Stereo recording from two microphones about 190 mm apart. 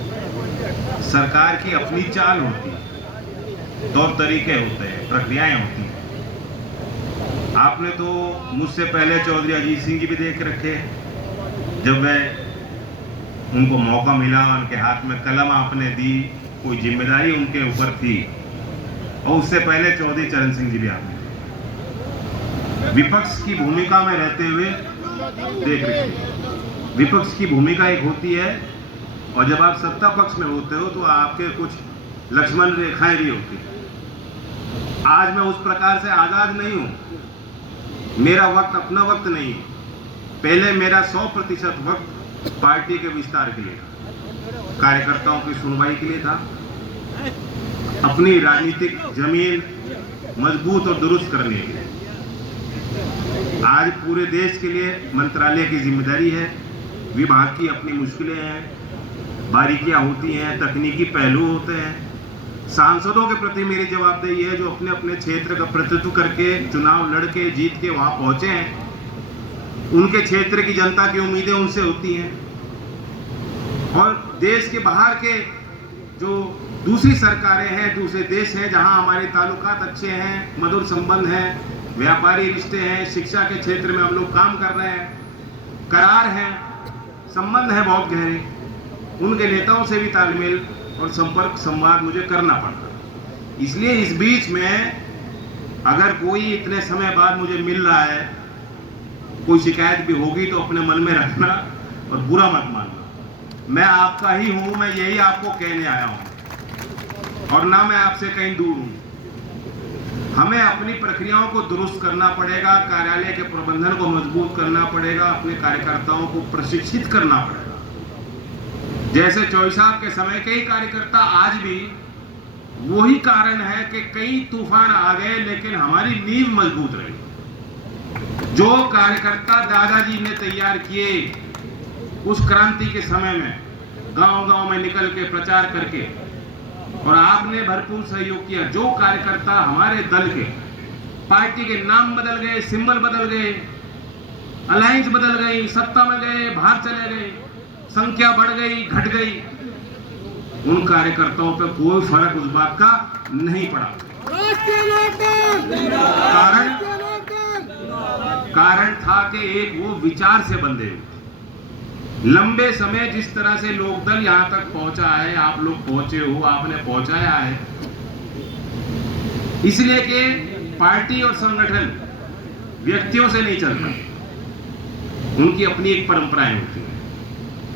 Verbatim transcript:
सरकार की अपनी चाल होती है, तौर तरीके होते हैं, प्रक्रियाएं होती हैं। आपने तो मुझसे पहले चौधरी अजीत सिंह जी भी देख रखे हैं। जब मैं उनको मौका मिला, उनके हाथ में कलम आपने दी, कोई जिम्मेदारी उनके ऊपर थी, और उससे पहले चौधरी चरण सिंह जी भी आपने विपक्ष की भूमिका में रहते हुए देख रहे हैं। विपक्ष की भूमिका एक होती है, और जब आप सत्ता पक्ष में होते हो तो आपके कुछ लक्ष्मण रेखाएं भी होती हैं। आज मैं उस प्रकार से आज़ाद नहीं हूँ। मेरा वक्त अपना वक्त नहीं है। पहले मेरा सौ प्रतिशत वक्त पार्टी के विस्तार के लिए था, कार्यकर्ताओं की सुनवाई के लिए था, अपनी राजनीतिक जमीन मजबूत और दुरुस्त करने के लिए। आज पूरे देश के लिए मंत्रालय की जिम्मेदारी है। विभाग की अपनी मुश्किलें हैं, बारीकियां होती हैं, तकनीकी पहलू होते हैं। सांसदों के प्रति मेरी जवाबदेही है, जो अपने अपने क्षेत्र का प्रतिनिधित्व करके चुनाव लड़के जीत के वहां पहुंचे हैं। उनके क्षेत्र की जनता की उम्मीदें उनसे होती हैं, और देश के बाहर के जो दूसरी सरकारें हैं, दूसरे देश हैं जहां हमारे ताल्लुकात अच्छे हैं, मधुर संबंध हैं, व्यापारी रिश्ते हैं, शिक्षा के क्षेत्र में हम लोग काम कर रहे हैं, करार हैं, संबंध है बहुत गहरे, उनके नेताओं से भी तालमेल और संपर्क संवाद मुझे करना पड़ता। इसलिए इस बीच में अगर कोई इतने समय बाद मुझे मिल रहा है, कोई शिकायत भी होगी तो अपने मन में रखना और बुरा मत मानना। मैं आपका ही हूं, मैं यही आपको कहने आया हूं, और ना मैं आपसे कहीं दूर हूं। हमें अपनी प्रक्रियाओं को दुरुस्त करना पड़ेगा, कार्यालय के प्रबंधन को मजबूत करना पड़ेगा, अपने कार्यकर्ताओं को प्रशिक्षित करना पड़ेगा। जैसे चौधरी साहब के समय कई कार्यकर्ता आज भी वही कारण है कि कई तूफान आ गए, लेकिन हमारी नींव मजबूत रही। जो कार्यकर्ता दादाजी ने तैयार किए उस क्रांति के समय में, गांव-गांव में निकल के प्रचार करके, और आपने भरपूर सहयोग किया। जो कार्यकर्ता हमारे दल के, पार्टी के नाम बदल गए, सिंबल बदल गए, अलायंस बदल गई, सत्ता में गए, बाहर चले गए, संख्या बढ़ गई, घट गई, उन कार्यकर्ताओं पर कोई फर्क उस बात का नहीं पड़ा। कारण कारण था कि एक वो विचार से बंधे हुए। लंबे समय जिस तरह से लोकदल यहां तक पहुंचा है, आप लोग पहुंचे हो, आपने पहुंचाया है, इसलिए कि पार्टी और संगठन व्यक्तियों से नहीं चलता, उनकी अपनी एक परंपराएं होती हैं।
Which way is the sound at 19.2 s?
70° left (ahead or behind).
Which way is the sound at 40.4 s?
75° left (ahead or behind).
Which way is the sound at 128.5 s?
70° left (ahead or behind).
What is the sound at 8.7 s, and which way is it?
A man's voice, 75° left (ahead or behind).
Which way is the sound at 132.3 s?
70° left (ahead or behind).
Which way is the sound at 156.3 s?
70° left (ahead or behind).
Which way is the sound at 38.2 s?
70° left (ahead or behind).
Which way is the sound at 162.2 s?
70° left (ahead or behind).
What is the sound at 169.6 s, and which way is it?
A man's voice, 70° left (ahead or behind).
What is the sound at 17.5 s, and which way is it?
A man's voice, 70° left (ahead or behind).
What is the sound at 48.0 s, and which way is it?
Speech, 65° left (ahead or behind).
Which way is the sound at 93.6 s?
75° left (ahead or behind).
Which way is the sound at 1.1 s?
70° left (ahead or behind).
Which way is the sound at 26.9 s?
70° left (ahead or behind).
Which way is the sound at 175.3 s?
70° left (ahead or behind).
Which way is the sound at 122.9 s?
70° left (ahead or behind).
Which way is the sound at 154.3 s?
65° left (ahead or behind).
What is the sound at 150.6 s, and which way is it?
A man's voice, 70° left (ahead or behind).